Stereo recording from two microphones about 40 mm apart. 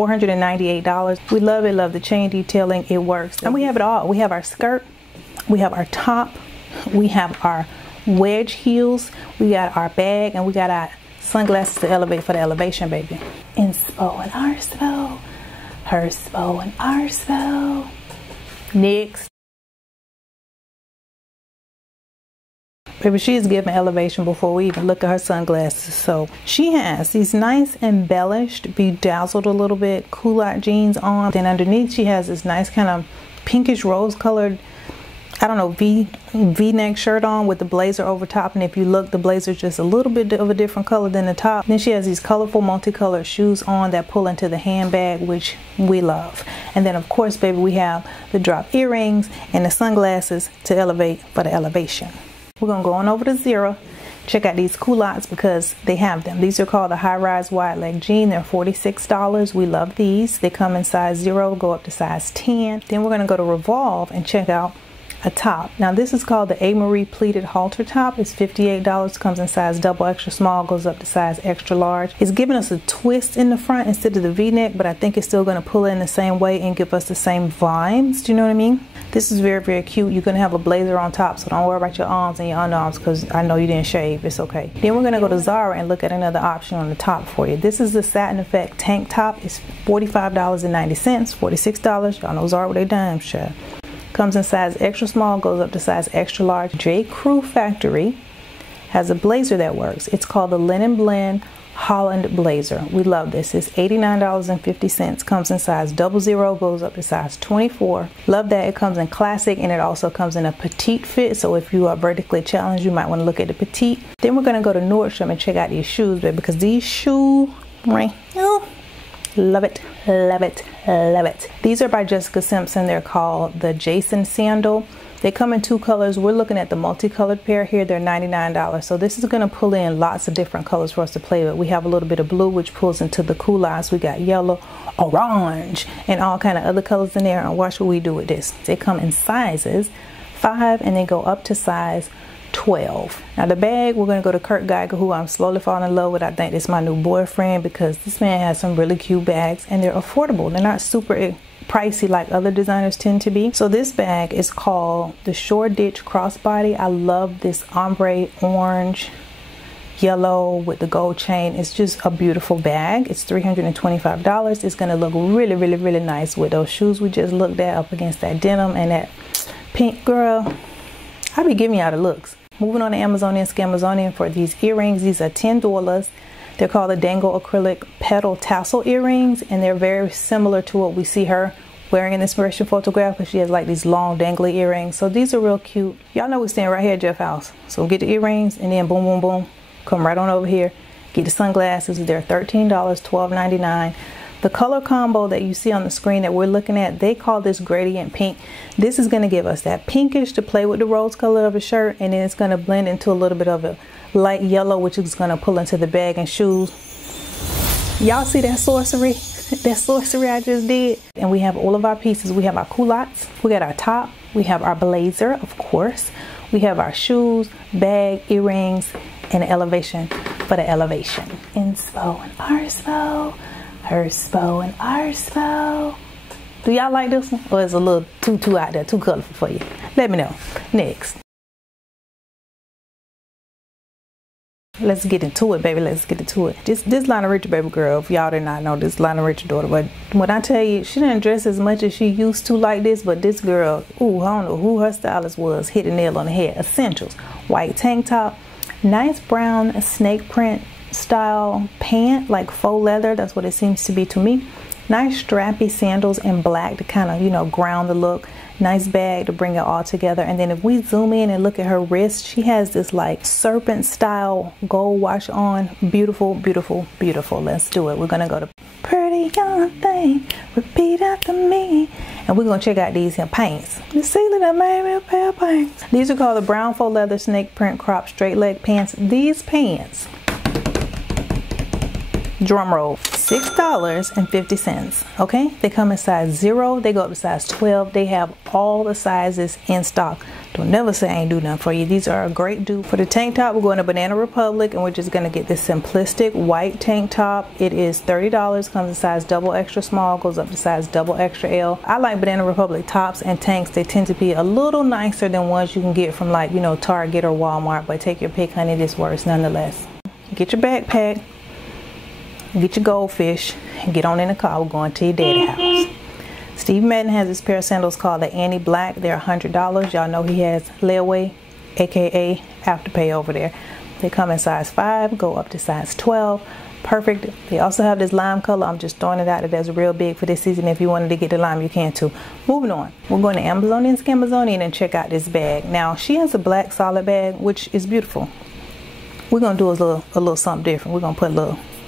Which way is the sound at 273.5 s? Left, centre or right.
Centre.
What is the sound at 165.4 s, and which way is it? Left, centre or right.
Speech, centre.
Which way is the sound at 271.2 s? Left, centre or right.
Centre.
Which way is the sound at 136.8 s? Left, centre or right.
Centre.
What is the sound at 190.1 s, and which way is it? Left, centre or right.
A woman's voice, centre.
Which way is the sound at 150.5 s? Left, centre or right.
Centre.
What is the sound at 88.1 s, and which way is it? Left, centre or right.
Speech, centre.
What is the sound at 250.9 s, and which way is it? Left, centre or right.
A woman's voice, left.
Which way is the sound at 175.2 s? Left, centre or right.
Centre.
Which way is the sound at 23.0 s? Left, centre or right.
Centre.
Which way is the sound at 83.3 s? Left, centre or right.
Left.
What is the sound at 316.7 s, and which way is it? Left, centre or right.
Speech, centre.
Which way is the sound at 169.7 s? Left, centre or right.
Centre.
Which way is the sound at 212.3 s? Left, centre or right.
Left.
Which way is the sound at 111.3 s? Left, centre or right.
Centre.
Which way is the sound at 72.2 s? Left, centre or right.
Centre.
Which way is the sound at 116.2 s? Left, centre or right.
Centre.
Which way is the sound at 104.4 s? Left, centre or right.
Centre.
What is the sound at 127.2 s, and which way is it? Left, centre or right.
Speech, left.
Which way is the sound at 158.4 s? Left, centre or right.
Centre.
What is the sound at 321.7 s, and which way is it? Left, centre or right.
A woman's voice, centre.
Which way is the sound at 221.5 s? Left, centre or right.
Left.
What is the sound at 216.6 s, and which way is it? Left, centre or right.
A woman's voice, left.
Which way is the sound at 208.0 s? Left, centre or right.
Centre.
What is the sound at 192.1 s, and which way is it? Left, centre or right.
A woman's voice, centre.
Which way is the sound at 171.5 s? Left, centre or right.
Centre.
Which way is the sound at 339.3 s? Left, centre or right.
Centre.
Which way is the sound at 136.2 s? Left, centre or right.
Centre.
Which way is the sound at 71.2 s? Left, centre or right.
Centre.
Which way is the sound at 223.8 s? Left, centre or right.
Left.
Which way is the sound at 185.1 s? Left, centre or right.
Centre.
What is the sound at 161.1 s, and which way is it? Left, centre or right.
Speech, left.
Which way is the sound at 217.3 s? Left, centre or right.
Centre.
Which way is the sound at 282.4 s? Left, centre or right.
Centre.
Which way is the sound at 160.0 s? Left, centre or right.
Centre.